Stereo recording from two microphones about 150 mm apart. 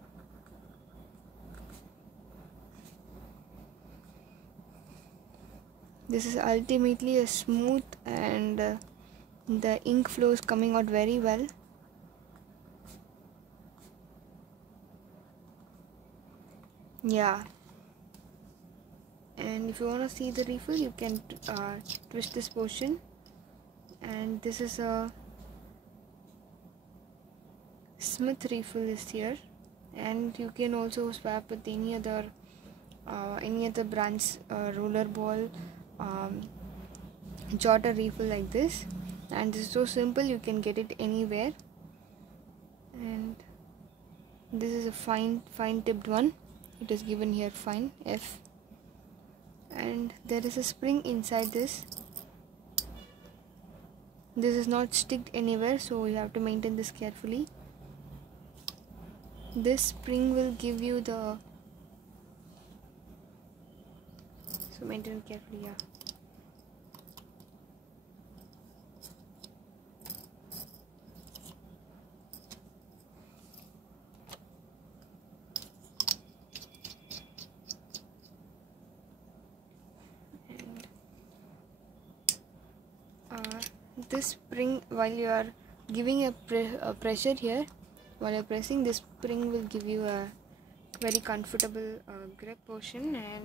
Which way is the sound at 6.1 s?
50° right (ahead or behind).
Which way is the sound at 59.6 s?
40° right (ahead or behind).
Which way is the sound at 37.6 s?
45° right (ahead or behind).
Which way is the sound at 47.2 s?
45° right (ahead or behind).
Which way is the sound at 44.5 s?
40° right (ahead or behind).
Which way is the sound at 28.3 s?
35° right (ahead or behind).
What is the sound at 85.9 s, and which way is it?
Speech, 25° right (ahead or behind).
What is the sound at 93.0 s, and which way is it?
Speech, 15° left (ahead or behind).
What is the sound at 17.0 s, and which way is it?
A woman's voice, 45° right (ahead or behind).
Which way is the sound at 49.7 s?
40° right (ahead or behind).